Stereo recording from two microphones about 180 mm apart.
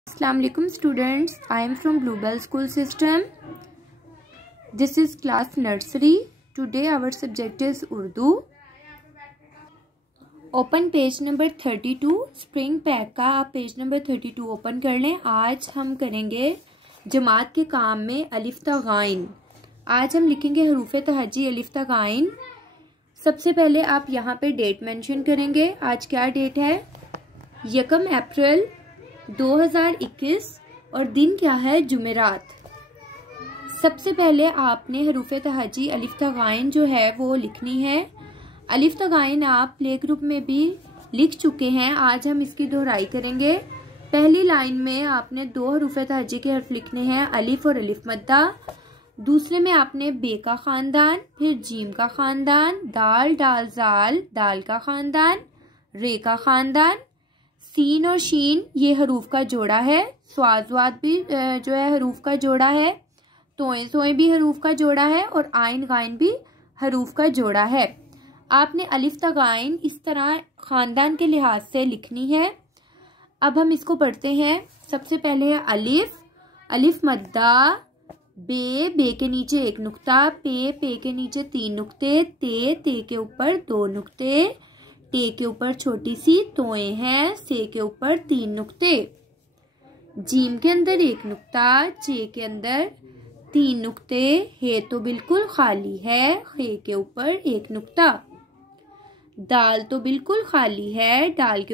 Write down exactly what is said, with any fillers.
Assalamualaikum students, I am from Bluebell School System. This is class nursery. Today our subject is Urdu. Open page number thirty two, spring pack का आप page number thirty two open कर लें। आज हम करेंगे जमात के काम में अलिफ ता गाइन। आज हम लिखेंगे हरूफ तहज्जी अलिफ ता गाइन। सबसे पहले आप यहाँ पे डेट मेंशन करेंगे। आज क्या डेट है? यकम अप्रैल दो हज़ार इक्कीस और दिन क्या है? जुमेरात। सबसे पहले आपने हरूफ तहज्जी अलिफ ता गाइन जो है वो लिखनी है। अलिफ ता गाइन आप प्ले ग्रुप में भी लिख चुके हैं, आज हम इसकी दोहराई करेंगे। पहली लाइन में आपने दो हरूफ तहज्जी के हर्फ लिखने हैं, अलिफ और अलिफ मद्दा। दूसरे में आपने बे का खानदान, फिर जीम का खानदान, दाल डाल जाल दाल का खानदान, रे का खानदान, सीन और शीन ये हरूफ का जोड़ा है, स्वाद वाद भी जो है हरूफ का जोड़ा है, तोए सोए भी हरूफ का जोड़ा है और आइन गाइन भी हरूफ का जोड़ा है। आपने अलिफ ता गाइन इस तरह खानदान के लिहाज से लिखनी है। अब हम इसको पढ़ते हैं। सबसे पहले है अलिफ, अलिफ मद्दा, बे, बे के नीचे एक नुक्ता, पे, पे के नीचे तीन नुक्ते, ते, ते के ऊपर दो नुक्ते, टे के ऊपर छोटी सी तोए हैं, से के ऊपर तीन नुक्ते, जीम के अंदर एक नुक्ता, चे के अंदर तीन नुक्ते, हे तो बिल्कुल खाली है, खे के ऊपर एक नुक्ता, दाल तो बिल्कुल खाली है, डाल के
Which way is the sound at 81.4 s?
25° right (ahead or behind).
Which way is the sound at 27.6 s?
25° right (ahead or behind).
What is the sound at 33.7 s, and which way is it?
A woman's voice, 25° right (ahead or behind).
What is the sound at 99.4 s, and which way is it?
Speech, 25° right (ahead or behind).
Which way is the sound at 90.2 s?
20° right (ahead or behind).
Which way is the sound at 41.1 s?
25° right (ahead or behind).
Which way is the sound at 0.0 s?
15° right (ahead or behind).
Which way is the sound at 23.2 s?
20° right (ahead or behind).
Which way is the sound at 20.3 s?
25° right (ahead or behind).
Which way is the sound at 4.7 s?
15° right (ahead or behind).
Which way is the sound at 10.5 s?
25° right (ahead or behind).